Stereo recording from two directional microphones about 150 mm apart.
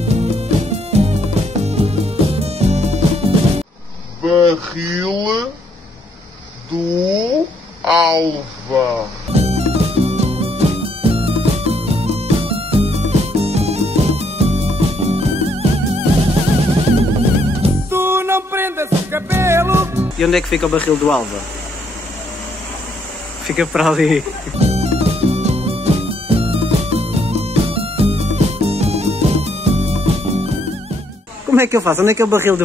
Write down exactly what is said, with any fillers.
Barril do Alva. Tu não prendas o cabelo. E onde é que fica o Barril do Alva? Fica para ali. Como é que eu faço? Onde é que é o Barril do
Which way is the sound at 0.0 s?
45° right (ahead or behind).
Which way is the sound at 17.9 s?
15° right (ahead or behind).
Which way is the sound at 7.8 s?
5° right (ahead or behind).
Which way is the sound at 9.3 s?
45° right (ahead or behind).